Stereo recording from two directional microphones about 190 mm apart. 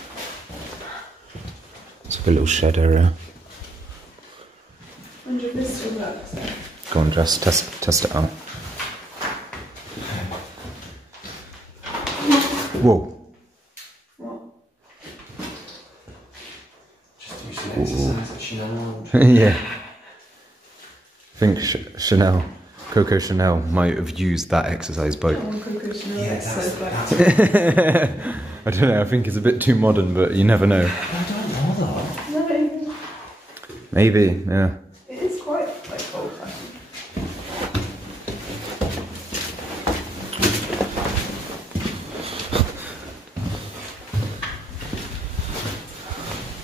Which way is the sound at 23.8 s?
5° right (ahead or behind).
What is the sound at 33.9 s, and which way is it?
Speech, 15° right (ahead or behind).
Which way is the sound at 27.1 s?
5° right (ahead or behind).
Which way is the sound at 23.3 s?
20° right (ahead or behind).